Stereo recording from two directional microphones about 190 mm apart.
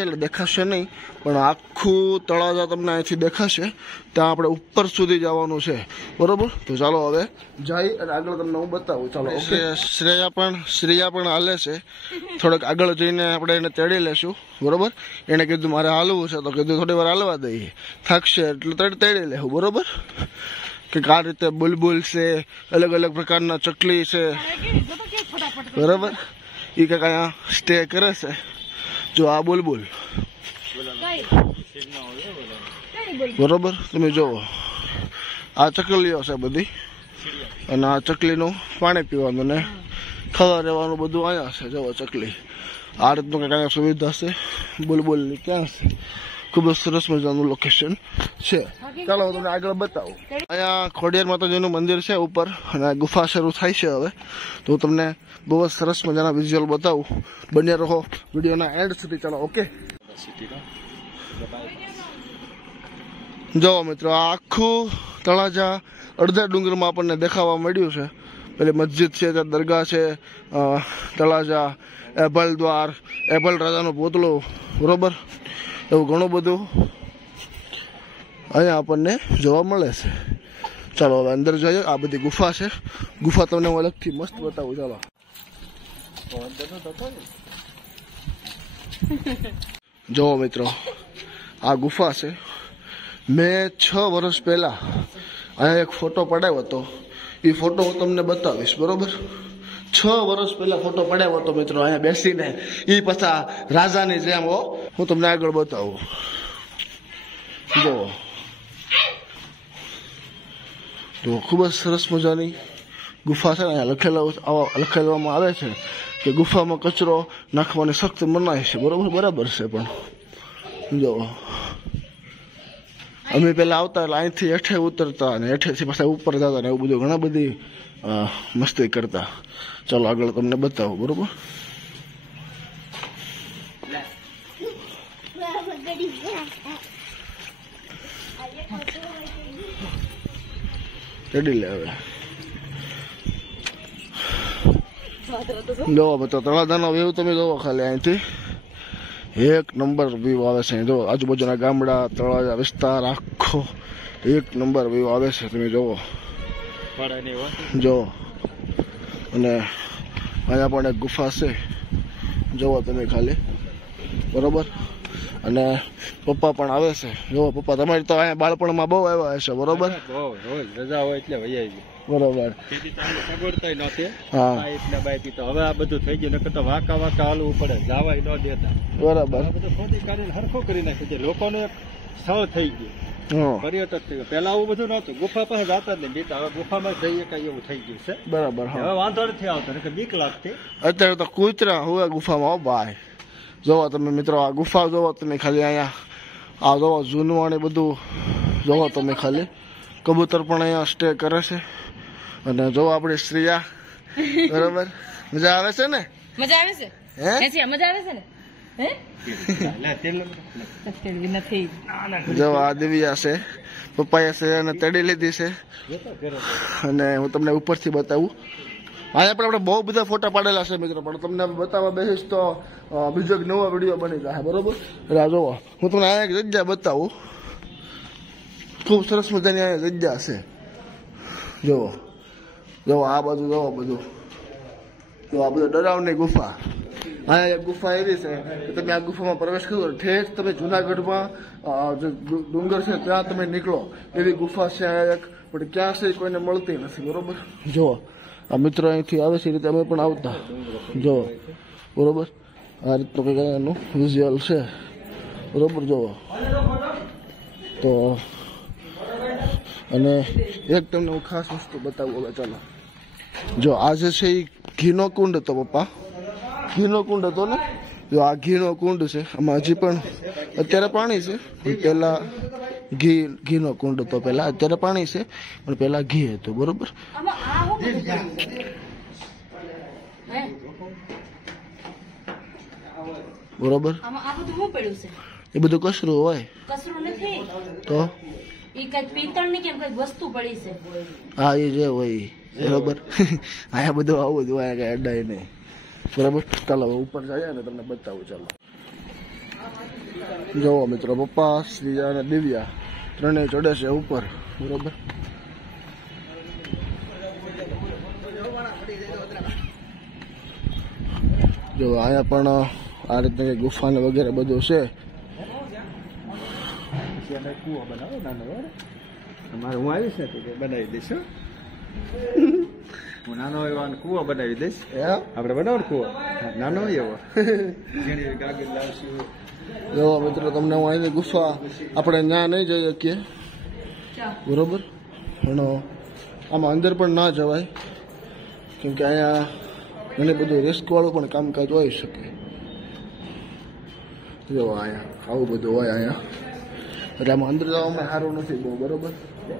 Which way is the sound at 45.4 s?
40° right (ahead or behind).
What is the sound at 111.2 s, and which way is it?
A man's voice, 15° right (ahead or behind).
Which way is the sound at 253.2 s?
5° right (ahead or behind).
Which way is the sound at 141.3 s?
10° right (ahead or behind).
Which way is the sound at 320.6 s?
45° left (ahead or behind).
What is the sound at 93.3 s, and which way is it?
A man's voice, 15° right (ahead or behind).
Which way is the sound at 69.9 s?
5° right (ahead or behind).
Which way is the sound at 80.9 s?
5° left (ahead or behind).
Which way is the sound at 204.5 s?
10° right (ahead or behind).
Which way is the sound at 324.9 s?
10° right (ahead or behind).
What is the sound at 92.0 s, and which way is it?
Speech, 10° right (ahead or behind).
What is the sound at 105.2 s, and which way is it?
A man's voice, 15° right (ahead or behind).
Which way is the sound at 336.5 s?
45° right (ahead or behind).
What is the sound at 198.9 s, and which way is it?
Speech, 20° right (ahead or behind).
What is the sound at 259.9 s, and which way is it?
Speech, 25° left (ahead or behind).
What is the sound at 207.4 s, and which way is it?
A woman's voice, 60° right (ahead or behind).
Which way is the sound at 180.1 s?
40° right (ahead or behind).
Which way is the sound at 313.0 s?
25° right (ahead or behind).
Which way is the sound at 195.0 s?
10° left (ahead or behind).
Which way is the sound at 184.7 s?
40° right (ahead or behind).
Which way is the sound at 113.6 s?
25° right (ahead or behind).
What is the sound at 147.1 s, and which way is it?
Speech, 25° right (ahead or behind).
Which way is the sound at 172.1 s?
25° left (ahead or behind).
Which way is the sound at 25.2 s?
25° right (ahead or behind).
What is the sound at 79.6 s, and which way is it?
Speech, 55° left (ahead or behind).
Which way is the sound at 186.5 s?
15° right (ahead or behind).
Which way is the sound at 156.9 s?
35° right (ahead or behind).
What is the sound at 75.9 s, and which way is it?
Speech, 5° left (ahead or behind).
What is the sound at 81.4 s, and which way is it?
A man's voice, 25° left (ahead or behind).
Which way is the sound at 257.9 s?
45° left (ahead or behind).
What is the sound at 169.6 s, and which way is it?
Speech, 20° left (ahead or behind).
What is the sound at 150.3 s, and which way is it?
Speech, 20° left (ahead or behind).